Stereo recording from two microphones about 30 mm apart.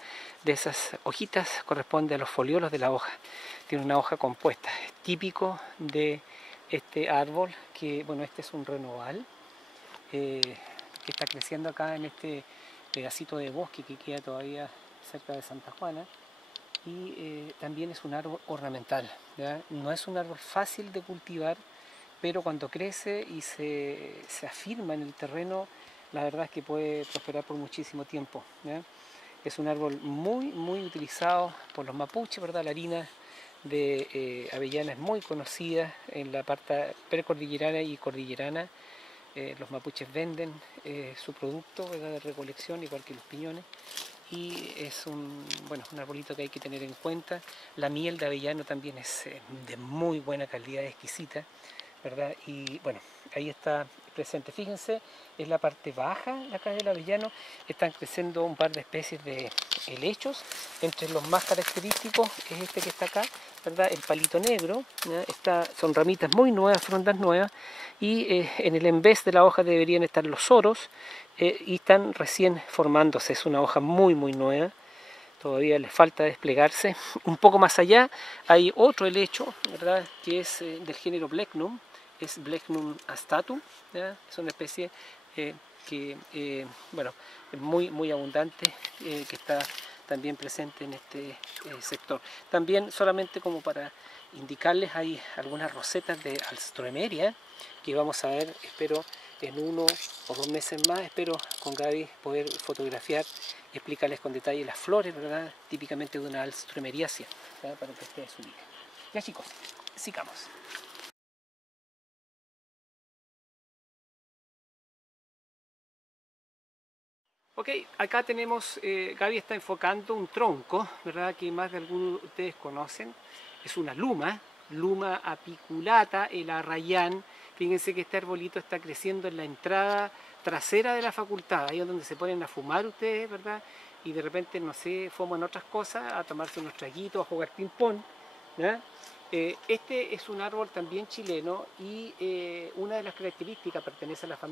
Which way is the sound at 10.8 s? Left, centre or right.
Centre.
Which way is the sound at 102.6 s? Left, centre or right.
Centre.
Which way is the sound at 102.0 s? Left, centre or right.
Centre.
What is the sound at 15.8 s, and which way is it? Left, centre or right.
Speech, left.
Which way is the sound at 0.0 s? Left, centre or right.
Centre.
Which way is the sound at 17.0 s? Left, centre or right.
Centre.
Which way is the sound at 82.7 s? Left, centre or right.
Centre.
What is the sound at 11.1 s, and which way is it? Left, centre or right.
Speech, centre.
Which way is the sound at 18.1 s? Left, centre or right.
Left.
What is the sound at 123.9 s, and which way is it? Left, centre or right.
Speech, centre.